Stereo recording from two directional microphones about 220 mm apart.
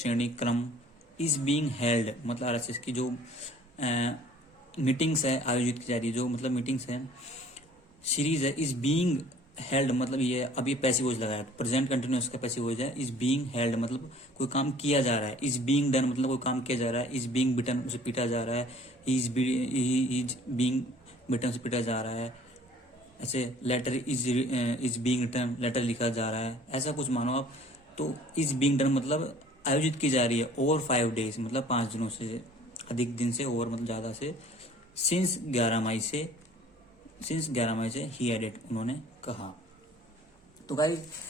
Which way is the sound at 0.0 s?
30° left (ahead or behind).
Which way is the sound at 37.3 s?
30° left (ahead or behind).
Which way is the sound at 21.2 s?
30° left (ahead or behind).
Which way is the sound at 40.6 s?
15° left (ahead or behind).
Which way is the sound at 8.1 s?
30° left (ahead or behind).